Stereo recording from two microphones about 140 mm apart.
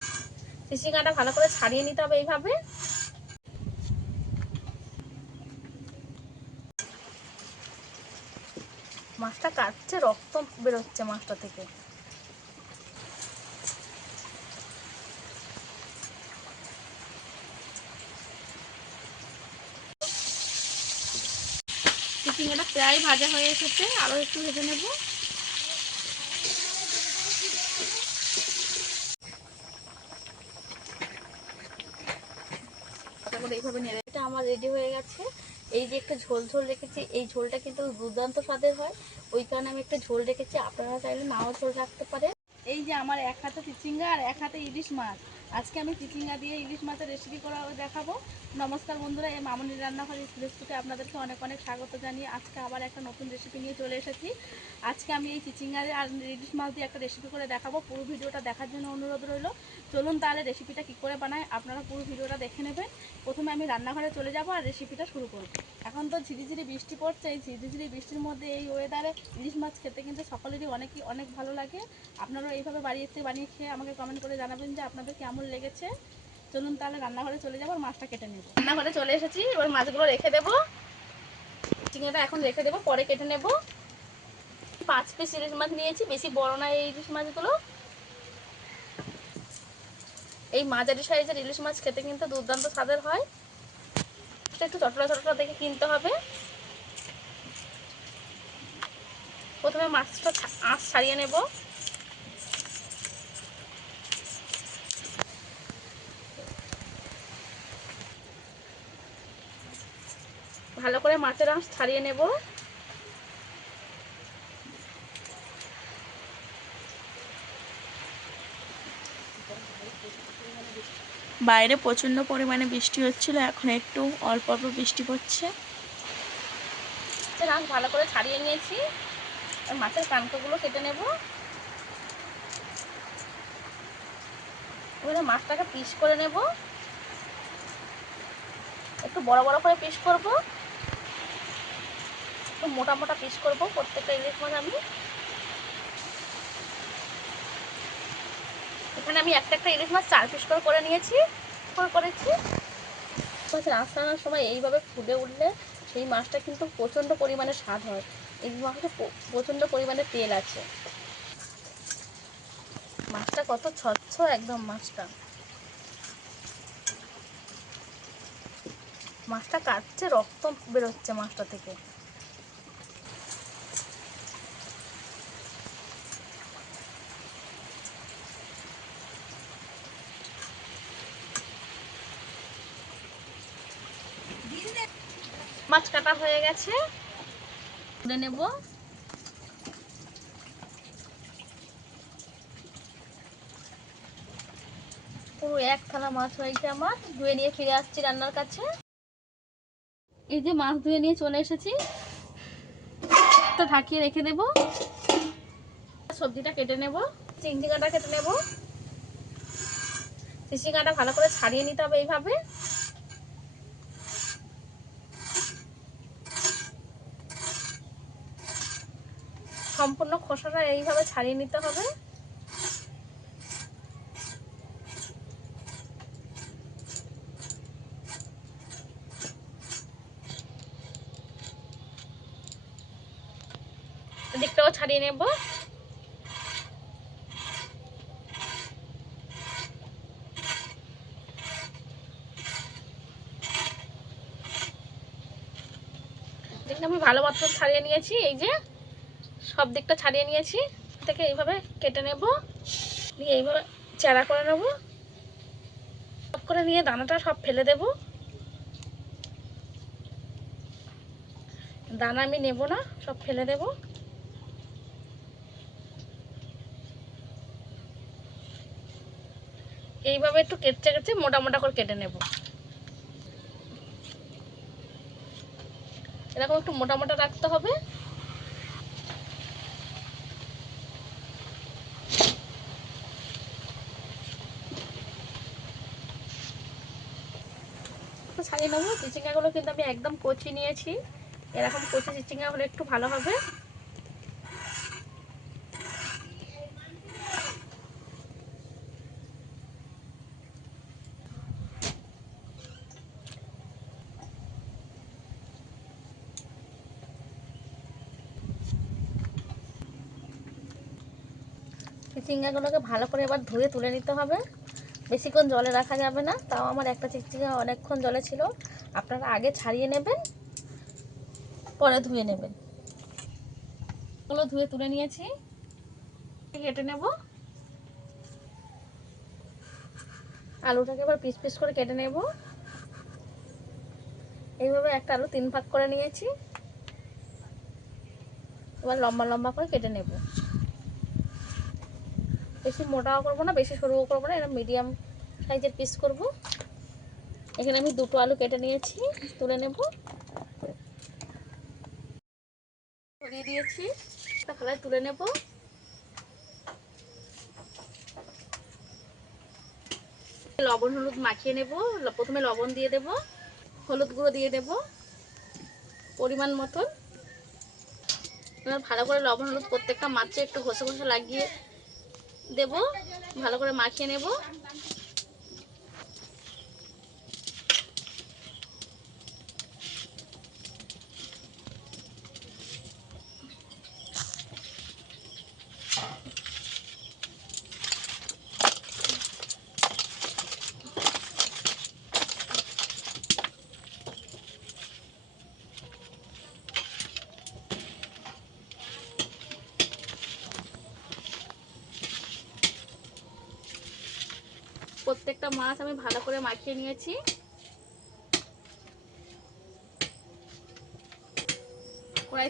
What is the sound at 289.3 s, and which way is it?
Speech, 15° left (ahead or behind).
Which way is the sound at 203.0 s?
40° right (ahead or behind).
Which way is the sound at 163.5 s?
10° left (ahead or behind).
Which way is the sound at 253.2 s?
10° left (ahead or behind).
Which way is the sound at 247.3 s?
5° right (ahead or behind).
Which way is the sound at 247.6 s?
10° left (ahead or behind).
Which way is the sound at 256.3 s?
5° left (ahead or behind).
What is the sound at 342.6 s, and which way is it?
A woman's voice, 20° left (ahead or behind).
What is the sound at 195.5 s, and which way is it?
Speech, 10° left (ahead or behind).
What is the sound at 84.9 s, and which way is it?
A woman's voice, 10° left (ahead or behind).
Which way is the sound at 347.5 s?
40° left (ahead or behind).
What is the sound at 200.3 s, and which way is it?
A woman's voice, centre (ahead or behind).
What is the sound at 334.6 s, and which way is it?
A woman's voice, 20° left (ahead or behind).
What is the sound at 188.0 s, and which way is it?
A woman's voice, centre (ahead or behind).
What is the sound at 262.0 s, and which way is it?
Speech, 10° left (ahead or behind).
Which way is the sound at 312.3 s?
15° left (ahead or behind).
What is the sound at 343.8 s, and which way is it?
A woman's voice, 15° left (ahead or behind).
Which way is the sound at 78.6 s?
15° left (ahead or behind).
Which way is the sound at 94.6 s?
20° left (ahead or behind).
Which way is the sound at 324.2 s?
40° left (ahead or behind).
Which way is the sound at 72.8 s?
15° left (ahead or behind).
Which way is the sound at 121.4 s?
5° left (ahead or behind).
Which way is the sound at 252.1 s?
15° left (ahead or behind).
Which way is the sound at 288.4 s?
25° left (ahead or behind).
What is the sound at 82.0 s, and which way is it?
A woman's voice, 15° left (ahead or behind).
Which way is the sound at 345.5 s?
40° left (ahead or behind).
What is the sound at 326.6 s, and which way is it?
A woman's voice, 10° left (ahead or behind).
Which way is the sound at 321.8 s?
30° right (ahead or behind).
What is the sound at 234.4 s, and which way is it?
A woman's voice, 10° left (ahead or behind).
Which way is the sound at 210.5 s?
15° left (ahead or behind).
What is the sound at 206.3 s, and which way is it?
Speech, 35° left (ahead or behind).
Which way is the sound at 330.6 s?
25° left (ahead or behind).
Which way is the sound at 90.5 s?
5° left (ahead or behind).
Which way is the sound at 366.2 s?
25° right (ahead or behind).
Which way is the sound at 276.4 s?
20° left (ahead or behind).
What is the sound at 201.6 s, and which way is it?
Speech, 10° right (ahead or behind).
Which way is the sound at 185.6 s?
15° left (ahead or behind).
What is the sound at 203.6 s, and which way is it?
Speech, 25° right (ahead or behind).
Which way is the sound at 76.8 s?
15° left (ahead or behind).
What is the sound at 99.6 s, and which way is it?
Speech, 15° left (ahead or behind).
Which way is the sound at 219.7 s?
10° left (ahead or behind).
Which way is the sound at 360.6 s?
5° right (ahead or behind).